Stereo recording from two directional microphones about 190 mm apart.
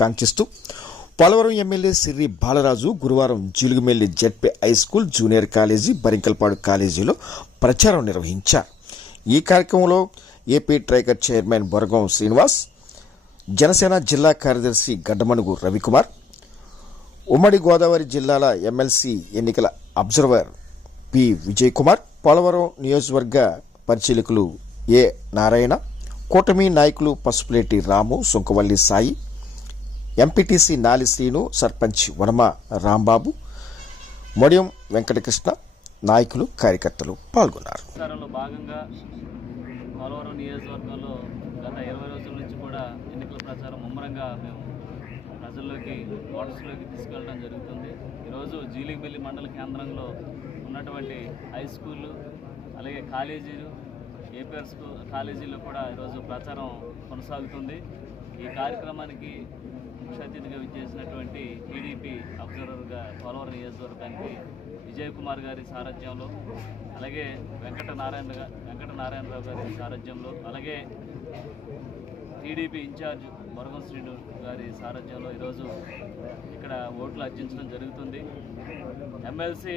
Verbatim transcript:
ఆకాంక్షిస్తూ పోలవరం ఎమ్మెల్యే సిర్రి బాలరాజు గురువారం జిలుగుమెల్లి ZP high school junior college బరింకల్పాడు కాలేజీలో ప్రచారం నిర్వహించారు. ఈ కార్యక్రమంలో ఏపీ ట్రైకర్ చైర్మన్ బొరగం శ్రీనివాస్, జనసేన జిల్లా కార్యదర్శి గడ్డమణుగు రవికుమార్, ఉమ్మడి గోదావరి జిల్లాల ఎమ్మెల్సీ ఎన్నికల అబ్జర్వర్ పి విజయ్ కుమార్, పోలవరం నియోజకవర్గ పరిశీలకులు ఏ నారాయణ, కూటమి నాయకులు పసుపులేటి రాము, సుంకవల్లి సాయి, ఎంపీటీసీ నాలి శ్రీను, సర్పంచ్ వనమ రాంబాబు, మొడియం వెంకటకృష్ణ నాయకులు కార్యకర్తలు పాల్గొన్నారు. భాగంగా పోలవరం నియోజకవర్గంలో గత ఇరవై రోజుల నుంచి కూడా ఎన్నికల ప్రచారం ముమ్మరంగా మేము ప్రజల్లోకి ఓటర్స్లోకి తీసుకెళ్ళడం జరుగుతుంది. ఈరోజు జీలిగిబెల్లి మండల కేంద్రంలో ఉన్నటువంటి హై స్కూళ్ళు అలాగే కాలేజీలు ఏపీఆర్ స్కూల్ కాలేజీలో కూడా ఈరోజు ప్రచారం కొనసాగుతుంది. ఈ కార్యక్రమానికి ముఖ్య అతిథిగా విచ్చేసినటువంటి టీడీపీ అబ్జర్వర్గా పోలవరం నియోజకవర్గానికి విజయ్ కుమార్ గారి సారథ్యంలో, అలాగే వెంకట నారాయణ వెంకట నారాయణరావు గారి సారథ్యంలో, అలాగే టీడీపీ ఇన్ఛార్జ్ బొరగం శ్రీను గారి సారథ్యంలో ఈరోజు ఇక్కడ ఓట్లు అర్జించడం జరుగుతుంది. ఎమ్మెల్సీ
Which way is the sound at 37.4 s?
Centre (ahead or behind).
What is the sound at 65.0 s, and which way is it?
Speech, centre (ahead or behind).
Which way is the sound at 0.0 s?
20° left (ahead or behind).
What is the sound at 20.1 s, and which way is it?
Speech, 15° left (ahead or behind).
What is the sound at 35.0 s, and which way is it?
Speech, 15° left (ahead or behind).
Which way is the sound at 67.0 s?
Centre (ahead or behind).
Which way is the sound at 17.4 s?
15° left (ahead or behind).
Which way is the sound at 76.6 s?
5° left (ahead or behind).